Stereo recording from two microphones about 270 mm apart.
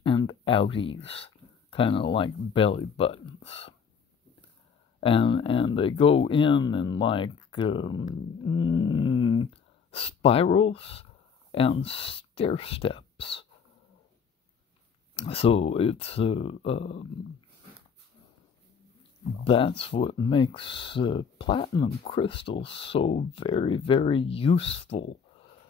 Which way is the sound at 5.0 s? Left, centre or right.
Centre.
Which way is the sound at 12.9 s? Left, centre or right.
Centre.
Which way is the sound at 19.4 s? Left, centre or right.
Centre.